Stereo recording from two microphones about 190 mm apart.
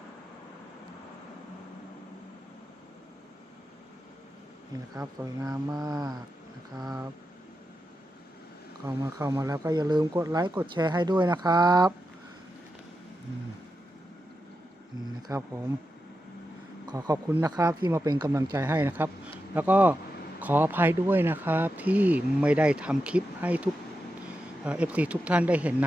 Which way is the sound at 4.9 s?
15° right (ahead or behind).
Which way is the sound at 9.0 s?
15° right (ahead or behind).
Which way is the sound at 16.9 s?
20° right (ahead or behind).